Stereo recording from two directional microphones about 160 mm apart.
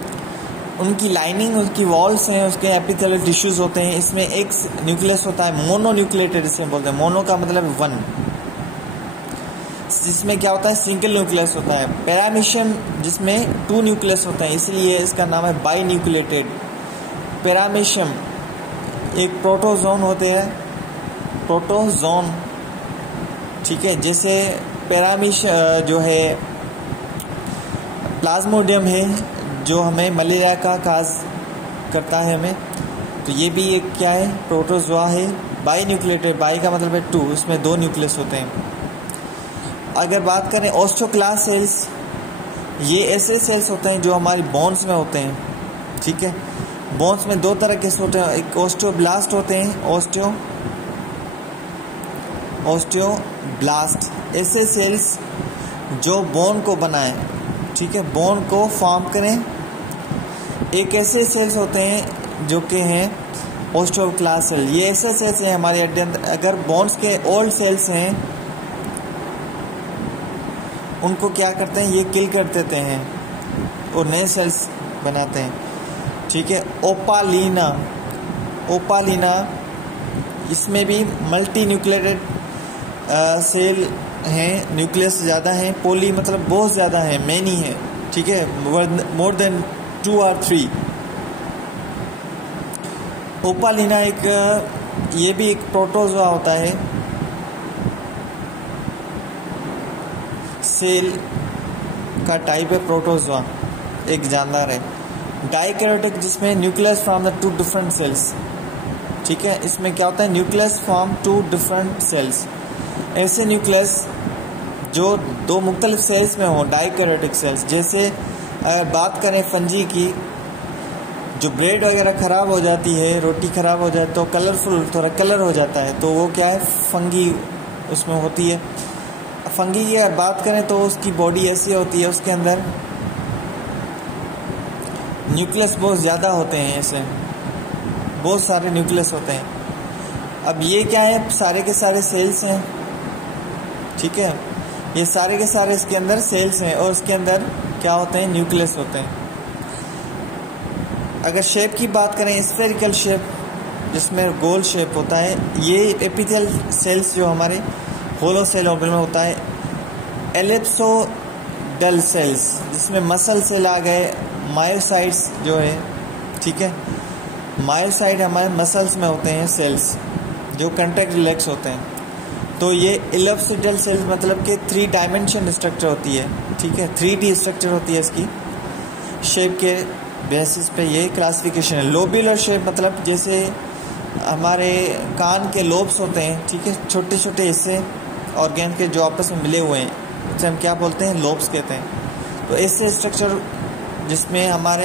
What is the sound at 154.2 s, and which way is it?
Speech, 45° right (ahead or behind).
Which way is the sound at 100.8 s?
45° right (ahead or behind).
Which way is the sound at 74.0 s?
45° right (ahead or behind).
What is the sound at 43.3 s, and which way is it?
Speech, 40° right (ahead or behind).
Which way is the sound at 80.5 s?
40° right (ahead or behind).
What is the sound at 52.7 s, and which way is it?
Speech, 40° right (ahead or behind).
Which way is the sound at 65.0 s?
40° right (ahead or behind).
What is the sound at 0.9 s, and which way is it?
Speech, 45° right (ahead or behind).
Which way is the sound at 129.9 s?
45° right (ahead or behind).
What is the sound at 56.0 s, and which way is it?
Speech, 40° right (ahead or behind).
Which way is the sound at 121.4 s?
40° right (ahead or behind).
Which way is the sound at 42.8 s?
40° right (ahead or behind).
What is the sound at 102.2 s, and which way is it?
A man's voice, 45° right (ahead or behind).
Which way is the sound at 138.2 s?
40° right (ahead or behind).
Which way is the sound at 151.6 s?
50° right (ahead or behind).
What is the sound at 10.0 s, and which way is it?
Speech, 40° right (ahead or behind).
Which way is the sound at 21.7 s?
40° right (ahead or behind).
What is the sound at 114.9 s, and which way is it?
A man's voice, 40° right (ahead or behind).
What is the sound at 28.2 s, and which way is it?
Speech, 45° right (ahead or behind).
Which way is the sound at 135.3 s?
40° right (ahead or behind).